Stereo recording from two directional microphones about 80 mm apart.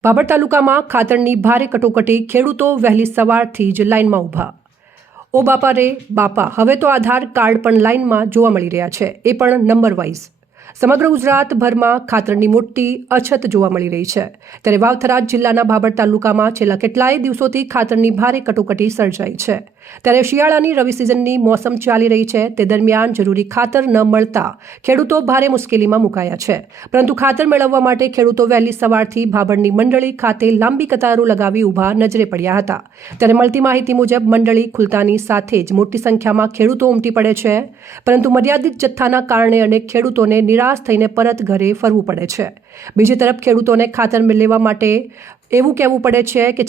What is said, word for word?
ભાભર તાલુકામાં ખાતરની ભારે કટોકટી, ખેડૂતો વહેલી સવારથી જ લાઇનમાં ઊભા। ઓ બાપા રે બાપા, હવે તો આધાર કાર્ડ પણ લાઇનમાં જોવા મળી રહ્યા છે, એ પણ નંબર વાઇઝ। સમગ્ર ગુજરાતભરમાં ખાતરની મોટી અછત જોવા મળી રહી છે, ત્યારે વાવથરા જિલ્લાના ભાભર તાલુકામાં છેલ્લા કેટલાય દિવસોથી ખાતરની ભારે કટોકટી સર્જાઈ છે। ત્યારે શિયાળાની રવિ સિઝનની મોસમ ચાલી રહી છે, તે દરમિયાન જરૂરી ખાતર ન મળતા ખેડૂતો ભારે મુશ્કેલીમાં મુકાયા છે। પરંતુ ખાતર મેળવવા માટે ખેડૂતો વહેલી સવારથી ભાભરની મંડળી ખાતે લાંબી કતારો લગાવી ઊભા નજરે પડ્યા હતા। ત્યારે મળતી માહિતી મુજબ મંડળી ખુલતાની સાથે જ મોટી સંખ્યામાં ખેડૂતો ઉમટી પડે છે, પરંતુ મર્યાદિત જથ્થાના કારણે અનેક ખેડૂતોને નિરાશ થઈને પરત ઘરે ફરવું પડે છે। બીજી તરફ ખેડૂતોને ખાતર લેવા માટે એવું કહેવું પડે છે કે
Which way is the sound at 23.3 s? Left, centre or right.
Right.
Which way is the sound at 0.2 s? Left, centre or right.
Right.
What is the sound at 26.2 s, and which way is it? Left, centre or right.
Speech, right.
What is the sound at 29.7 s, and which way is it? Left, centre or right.
Speech, right.